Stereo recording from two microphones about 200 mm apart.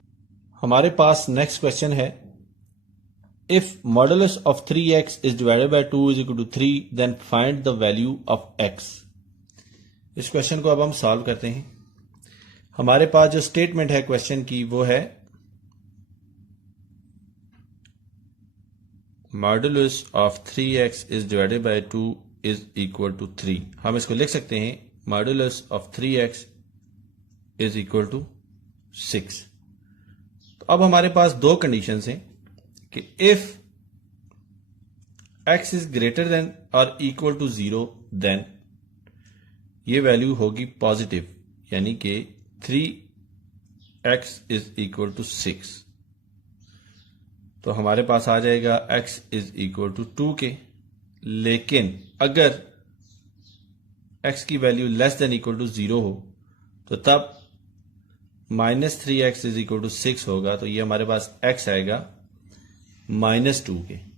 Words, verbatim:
हमारे पास next question है, if modulus of three x is divided by two is equal to three then find the value of x. इस question को अब हम solve करते हैं। हमारे पास जो स्टेटमेंट है क्वेश्चन की वो है modulus of three x is divided by two is equal to three. हम इसको लिख सकते हैं modulus of three x is equal to six. तो अब हमारे पास दो कंडीशंस हैं कि if x is greater than और इक्वल टू जीरो देन ये वैल्यू होगी पॉजिटिव, यानी कि three x is equal to six. तो हमारे पास आ जाएगा x is equal to to के। लेकिन अगर x की value less than equal to zero हो तो तब minus three x is equal to six होगा। तो ये हमारे पास x आएगा माइनस टू के।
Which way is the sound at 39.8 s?
50° right (ahead or behind).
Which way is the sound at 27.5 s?
50° right (ahead or behind).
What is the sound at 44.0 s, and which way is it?
Speech, 50° right (ahead or behind).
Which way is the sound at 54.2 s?
50° right (ahead or behind).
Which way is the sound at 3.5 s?
30° right (ahead or behind).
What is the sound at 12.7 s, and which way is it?
Speech, 45° right (ahead or behind).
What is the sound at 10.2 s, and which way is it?
Speech, 40° right (ahead or behind).